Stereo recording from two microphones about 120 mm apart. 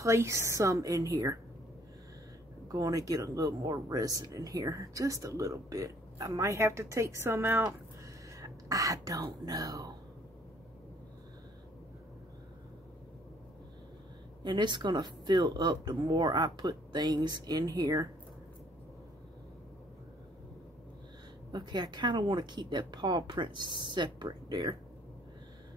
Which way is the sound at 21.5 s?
35° right (ahead or behind).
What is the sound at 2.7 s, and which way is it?
Speech, 30° right (ahead or behind).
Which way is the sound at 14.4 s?
40° right (ahead or behind).